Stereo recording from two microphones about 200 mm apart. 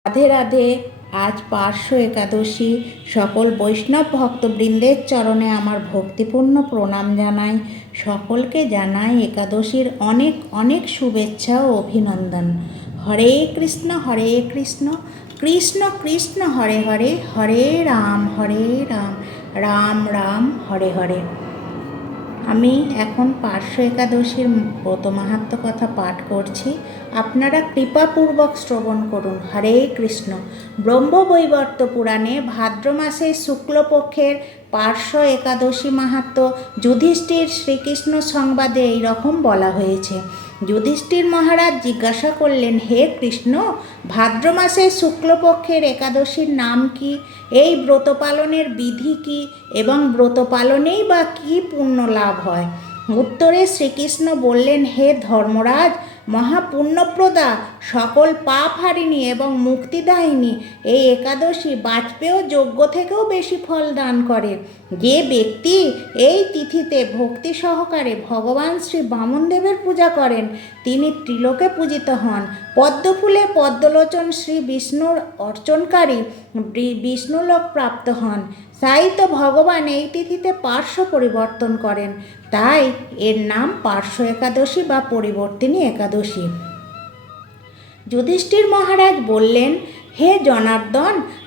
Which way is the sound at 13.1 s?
30° left (ahead or behind).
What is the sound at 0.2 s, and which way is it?
Speech, 25° left (ahead or behind).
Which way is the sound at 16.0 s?
25° left (ahead or behind).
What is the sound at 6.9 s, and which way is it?
Speech, 30° left (ahead or behind).